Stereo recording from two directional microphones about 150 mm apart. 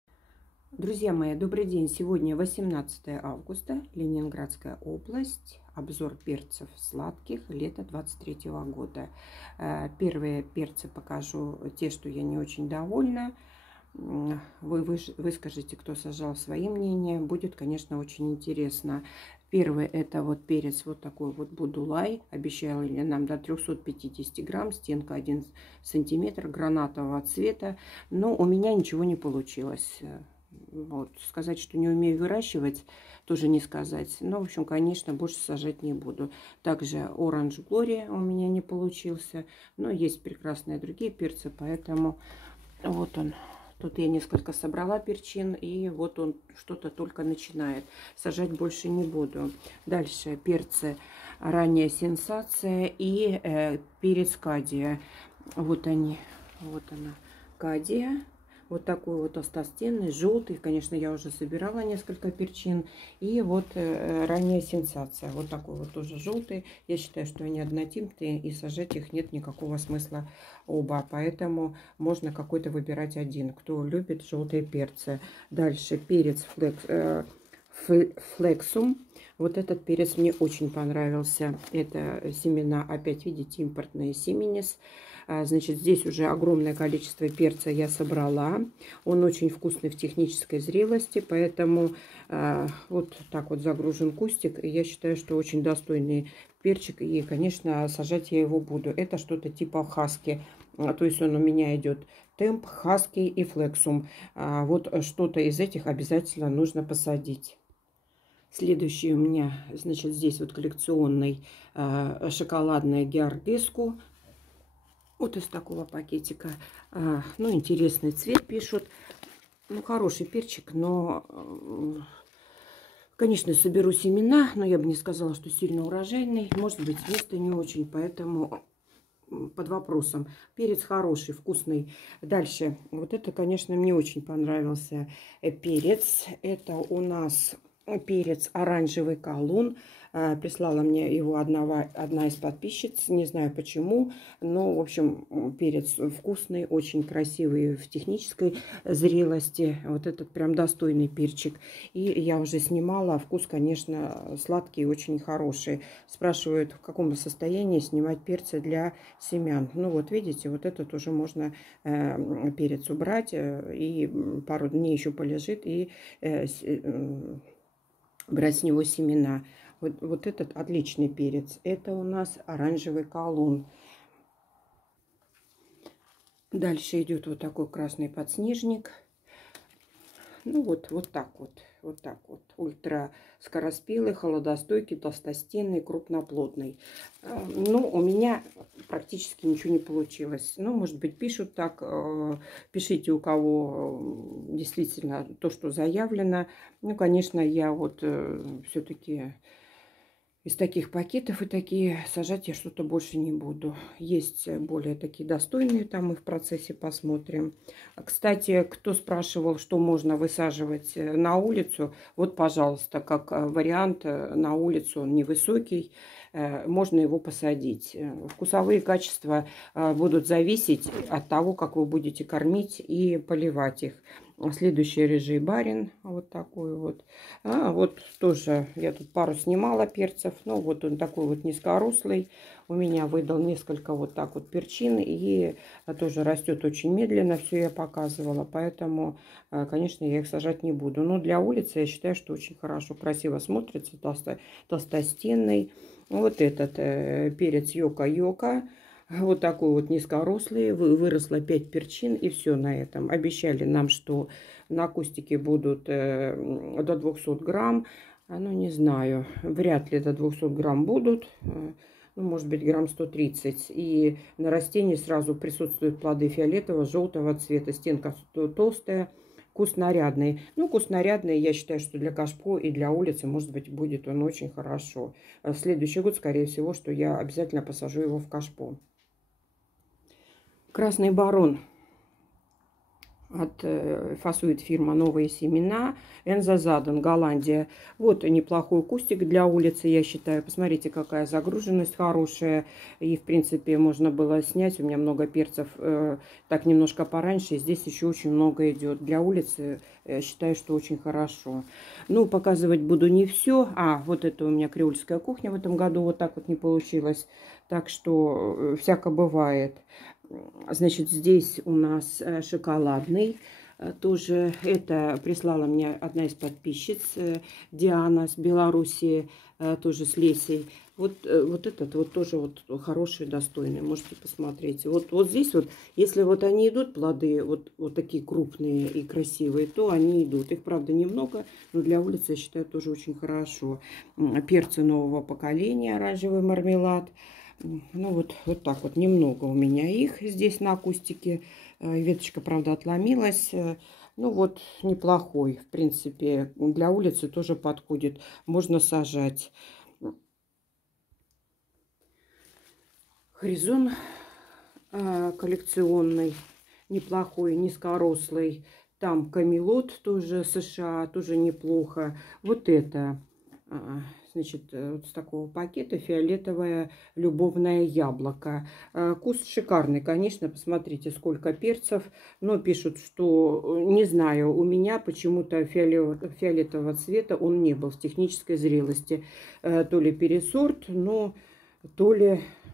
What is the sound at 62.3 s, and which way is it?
Speech, 40° right (ahead or behind).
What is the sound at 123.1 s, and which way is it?
Speech, 20° left (ahead or behind).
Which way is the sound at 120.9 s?
30° left (ahead or behind).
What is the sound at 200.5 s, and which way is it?
Speech, centre (ahead or behind).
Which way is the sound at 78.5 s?
5° right (ahead or behind).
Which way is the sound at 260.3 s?
30° right (ahead or behind).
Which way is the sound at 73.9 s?
Centre (ahead or behind).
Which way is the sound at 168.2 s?
Centre (ahead or behind).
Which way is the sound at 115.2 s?
10° left (ahead or behind).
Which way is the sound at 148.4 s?
30° right (ahead or behind).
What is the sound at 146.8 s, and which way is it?
Speech, 5° right (ahead or behind).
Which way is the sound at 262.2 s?
10° right (ahead or behind).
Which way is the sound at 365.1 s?
5° right (ahead or behind).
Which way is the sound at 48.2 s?
5° left (ahead or behind).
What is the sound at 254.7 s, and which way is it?
Speech, centre (ahead or behind).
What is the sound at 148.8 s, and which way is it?
Speech, 10° right (ahead or behind).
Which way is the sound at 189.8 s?
5° right (ahead or behind).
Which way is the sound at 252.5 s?
15° left (ahead or behind).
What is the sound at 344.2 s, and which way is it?
Speech, 25° left (ahead or behind).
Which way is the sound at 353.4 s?
5° right (ahead or behind).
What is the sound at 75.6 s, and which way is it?
Speech, 20° right (ahead or behind).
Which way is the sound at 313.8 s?
5° left (ahead or behind).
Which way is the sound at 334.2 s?
60° left (ahead or behind).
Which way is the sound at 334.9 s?
60° left (ahead or behind).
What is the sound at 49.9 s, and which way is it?
Speech, 10° right (ahead or behind).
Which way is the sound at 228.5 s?
Centre (ahead or behind).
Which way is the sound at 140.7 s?
30° left (ahead or behind).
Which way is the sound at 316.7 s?
20° left (ahead or behind).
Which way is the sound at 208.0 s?
5° left (ahead or behind).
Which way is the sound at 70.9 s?
Centre (ahead or behind).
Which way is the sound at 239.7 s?
25° right (ahead or behind).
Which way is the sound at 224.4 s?
10° right (ahead or behind).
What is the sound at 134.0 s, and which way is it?
Speech, 15° left (ahead or behind).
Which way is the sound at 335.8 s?
40° left (ahead or behind).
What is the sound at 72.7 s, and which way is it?
Speech, 10° right (ahead or behind).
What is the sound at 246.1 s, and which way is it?
Speech, 20° left (ahead or behind).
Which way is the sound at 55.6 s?
15° right (ahead or behind).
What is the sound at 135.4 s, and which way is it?
Speech, 40° left (ahead or behind).